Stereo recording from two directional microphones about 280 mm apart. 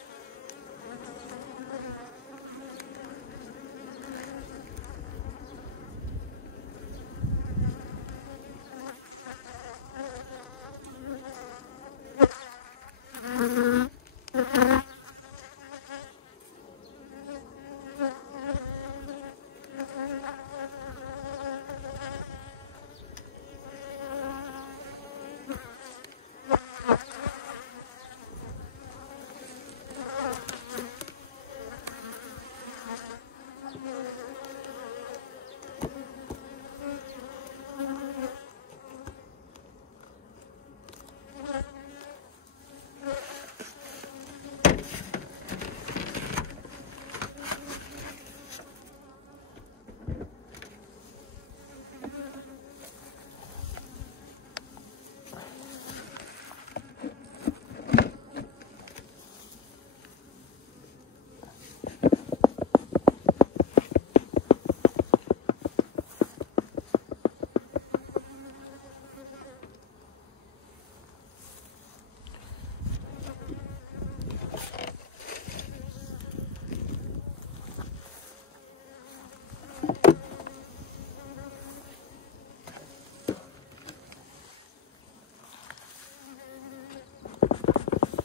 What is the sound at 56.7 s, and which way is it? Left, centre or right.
Insect, left.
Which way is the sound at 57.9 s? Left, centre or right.
Left.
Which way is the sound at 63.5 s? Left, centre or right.
Left.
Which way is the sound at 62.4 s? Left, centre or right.
Centre.